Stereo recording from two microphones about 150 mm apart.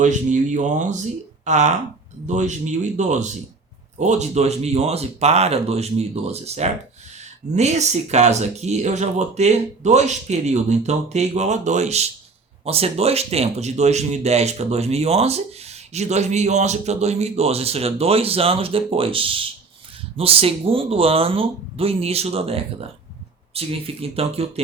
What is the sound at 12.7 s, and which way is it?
Speech, 40° right (ahead or behind).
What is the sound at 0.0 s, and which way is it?
Speech, 55° right (ahead or behind).